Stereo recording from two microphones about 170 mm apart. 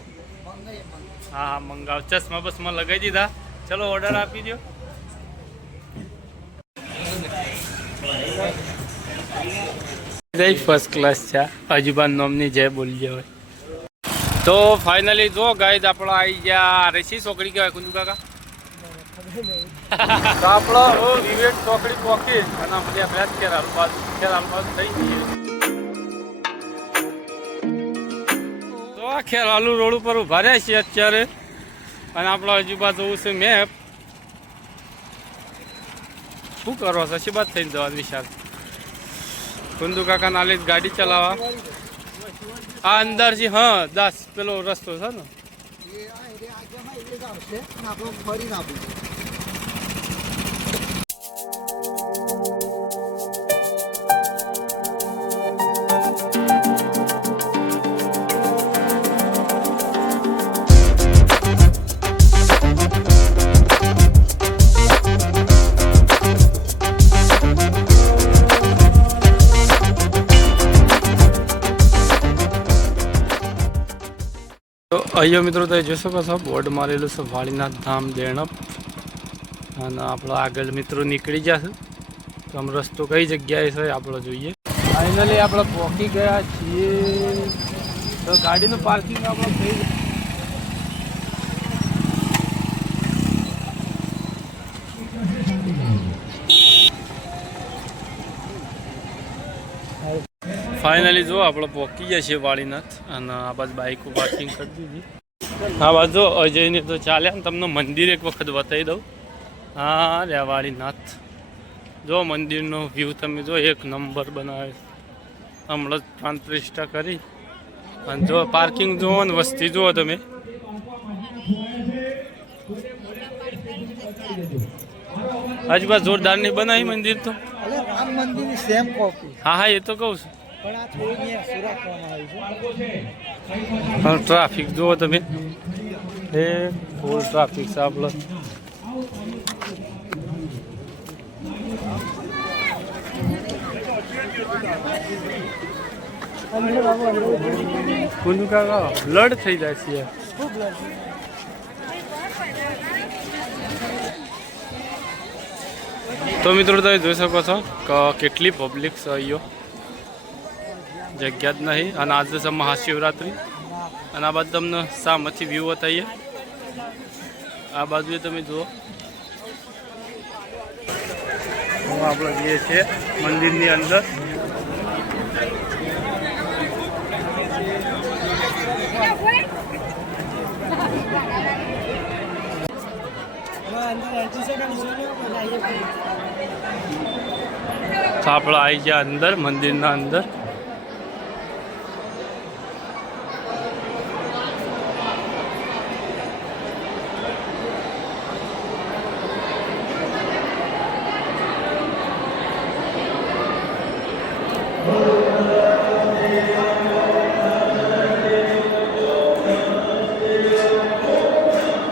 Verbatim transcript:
હા હા મંગાવ. ચશ્મા બસમાં લગાવી દીધા. ચલો ઓર્ડર આપી દો. ફર્સ્ટ ક્લાસ છે. અજુબાન નામની જય બોલજે હોય. તો ફાઇનલી જો ગાઈડ આપણો આવી ગયા રેસી ચોકડી કહેવાય કુંદુ કાકા. તો આપણો વિવેક ચોકડી પહોંચી અને આપણે ફ્લેટ ખેર હાલબાદ ખેર હાલબાદ થઈ ગઈ. તો ખેરાલુ રોડ ઉપર ઉભા રહ્યા છીએ અત્યારે અને આપણો અજુબા જોવું છે મેપ. શું કરો છો? શી બાદ થઈને જવાનું વિશાલ? કુંદુ કાકા નાલી ગાડી ચલાવવા આ અંદરથી. હા દસ પેલો રસ્તો છે ને. અહીંયા મિત્રો તમે જોઈ શકો છો બોર્ડ મારેલું છે વાળીનાથ ધામ દેણપ. અને આપણો આગળ મિત્રો નીકળી જશે. તો આમ રસ્તો કઈ જગ્યાએ છે આપણે જોઈએ. ફાઇનલી આપણે પહોંચી ગયા છીએ. તો ગાડીનું પાર્કિંગ આપણે થઈ ગયું. ફાઇનલી જો આપણે પહોંચી ગયા છીએ વાળીનાથ. અને આ બાજુ બાઇકો પાર્કિંગ કરી દીધી. હા બાજુ અજયને તો ચાલ્યા ને તમને મંદિર એક વખત બતાવી દઉં. હા રે વાળીનાથ જો મંદિરનો વ્યૂ તમે જો એક નંબર બનાવે. હમણાં જ પાંત્રીસટા કરી અને જો પાર્કિંગ જુઓ ને વસ્તી જુઓ તમે. આજુબાજુ જોરદાર નહીં બનાવી મંદિર તો. હા હા એ તો કહું છું. ટ્રાફિક જુઓ તમે. એ ફૂલ ટ્રાફિક છે આપણે. કુંદુ કાકા બ્લડ થઈ જાય છે. તો મિત્રો તમે જોઈ શકો છો કે કેટલી પબ્લિક છે અહીંયા. જગ્યા જ નહીં. અને આજે છે મહાશિવરાત્રિ. અને આ બાજુ તમને સામેથી વ્યૂ બતાવીએ. આ બાજુ તમે જુઓ. આપણે જઈએ છીએ મંદિરની અંદર. આપણે આવી ગયા અંદર મંદિરના અંદર.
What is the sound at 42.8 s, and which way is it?
Speech, 10° left (ahead or behind).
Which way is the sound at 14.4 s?
5° left (ahead or behind).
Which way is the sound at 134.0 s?
15° left (ahead or behind).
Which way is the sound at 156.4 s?
5° left (ahead or behind).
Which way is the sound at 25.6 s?
Centre (ahead or behind).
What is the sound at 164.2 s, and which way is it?
Speech, centre (ahead or behind).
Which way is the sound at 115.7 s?
5° left (ahead or behind).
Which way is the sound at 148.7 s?
5° left (ahead or behind).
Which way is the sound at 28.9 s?
Centre (ahead or behind).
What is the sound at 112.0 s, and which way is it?
Speech, centre (ahead or behind).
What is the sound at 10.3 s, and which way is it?
A man's voice, centre (ahead or behind).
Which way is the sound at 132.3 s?
50° left (ahead or behind).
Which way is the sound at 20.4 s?
20° left (ahead or behind).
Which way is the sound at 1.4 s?
Centre (ahead or behind).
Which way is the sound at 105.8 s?
10° left (ahead or behind).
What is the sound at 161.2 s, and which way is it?
Speech, 5° left (ahead or behind).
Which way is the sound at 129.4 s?
10° left (ahead or behind).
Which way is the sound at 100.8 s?
Centre (ahead or behind).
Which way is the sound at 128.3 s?
40° right (ahead or behind).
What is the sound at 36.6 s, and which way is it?
Speech, 15° left (ahead or behind).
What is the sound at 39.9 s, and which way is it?
Speech, 10° left (ahead or behind).